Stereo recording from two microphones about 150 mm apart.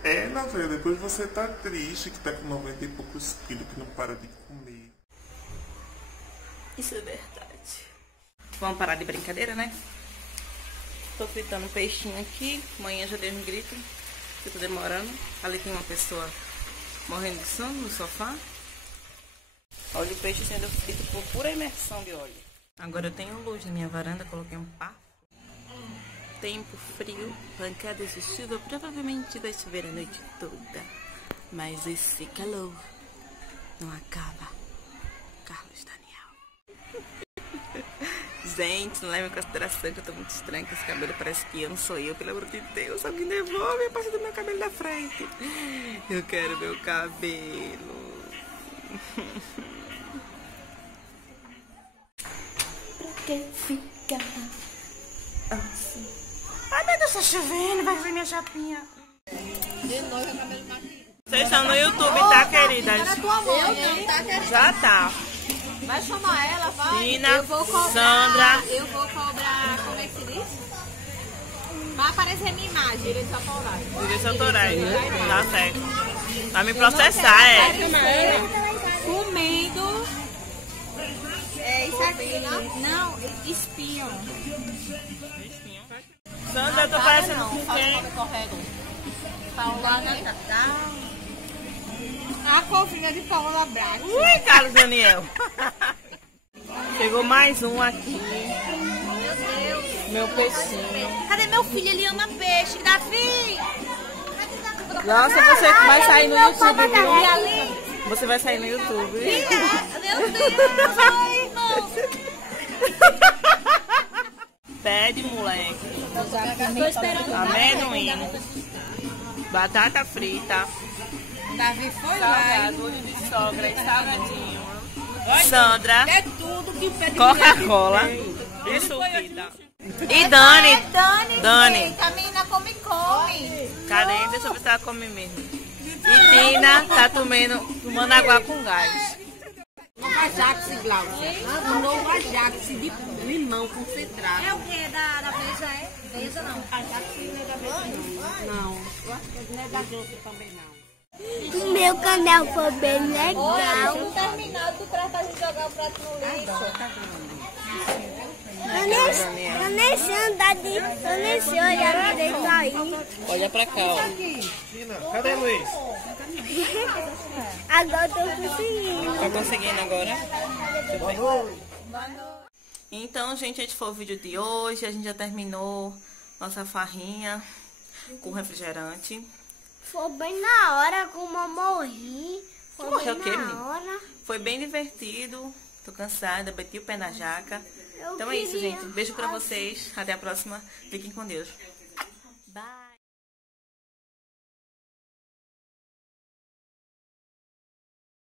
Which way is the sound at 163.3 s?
50° right (ahead or behind).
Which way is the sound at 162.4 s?
15° right (ahead or behind).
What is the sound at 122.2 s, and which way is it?
Speech, 30° left (ahead or behind).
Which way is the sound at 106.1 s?
35° left (ahead or behind).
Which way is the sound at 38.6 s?
5° right (ahead or behind).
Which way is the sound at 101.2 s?
20° right (ahead or behind).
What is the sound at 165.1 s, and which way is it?
A woman's voice, 5° left (ahead or behind).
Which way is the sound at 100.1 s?
30° left (ahead or behind).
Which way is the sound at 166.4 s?
15° right (ahead or behind).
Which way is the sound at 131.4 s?
5° left (ahead or behind).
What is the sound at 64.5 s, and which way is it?
A woman's voice, 20° left (ahead or behind).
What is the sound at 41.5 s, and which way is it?
Speech, 10° right (ahead or behind).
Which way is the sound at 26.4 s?
5° right (ahead or behind).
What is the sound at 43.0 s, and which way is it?
Speech, centre (ahead or behind).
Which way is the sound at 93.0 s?
60° right (ahead or behind).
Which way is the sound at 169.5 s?
50° right (ahead or behind).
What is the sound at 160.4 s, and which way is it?
A woman's voice, 10° right (ahead or behind).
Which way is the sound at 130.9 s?
15° right (ahead or behind).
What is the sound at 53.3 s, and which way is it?
Child singing, 10° right (ahead or behind).